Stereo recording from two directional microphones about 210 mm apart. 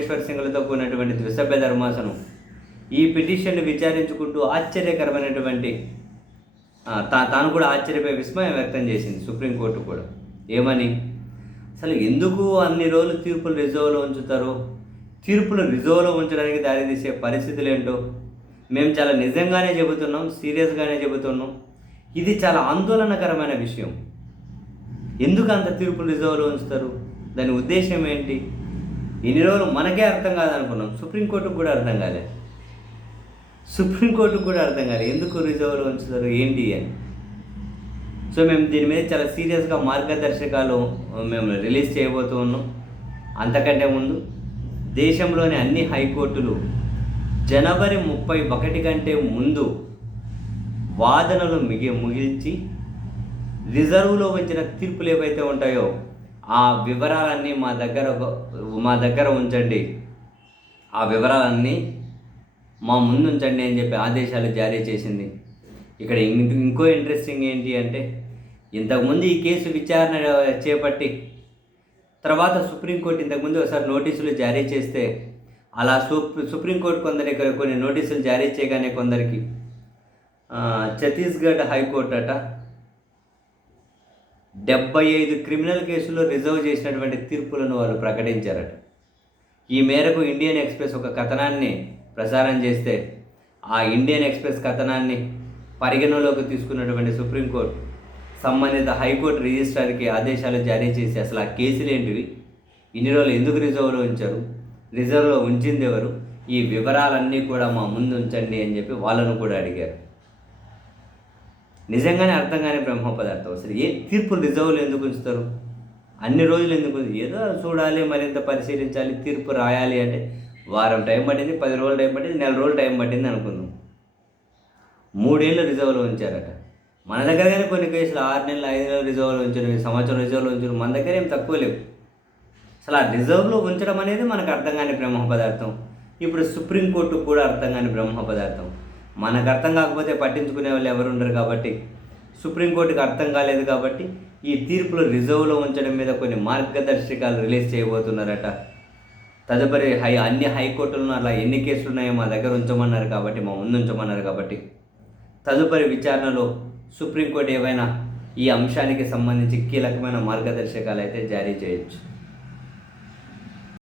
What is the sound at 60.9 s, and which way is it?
A man's voice, centre (ahead or behind).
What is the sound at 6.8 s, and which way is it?
A man's voice, 5° right (ahead or behind).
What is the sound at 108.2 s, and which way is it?
A man's voice, 5° right (ahead or behind).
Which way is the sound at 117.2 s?
10° right (ahead or behind).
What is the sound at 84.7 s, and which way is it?
A man's voice, centre (ahead or behind).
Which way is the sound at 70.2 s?
5° right (ahead or behind).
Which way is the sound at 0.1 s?
5° right (ahead or behind).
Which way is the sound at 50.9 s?
5° right (ahead or behind).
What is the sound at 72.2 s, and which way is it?
A man's voice, 5° right (ahead or behind).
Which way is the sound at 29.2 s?
5° right (ahead or behind).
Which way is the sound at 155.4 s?
Centre (ahead or behind).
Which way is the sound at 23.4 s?
5° right (ahead or behind).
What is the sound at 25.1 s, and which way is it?
A man's voice, centre (ahead or behind).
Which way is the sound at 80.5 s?
10° right (ahead or behind).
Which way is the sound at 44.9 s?
5° right (ahead or behind).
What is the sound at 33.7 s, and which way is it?
A man's voice, 5° right (ahead or behind).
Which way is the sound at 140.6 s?
5° right (ahead or behind).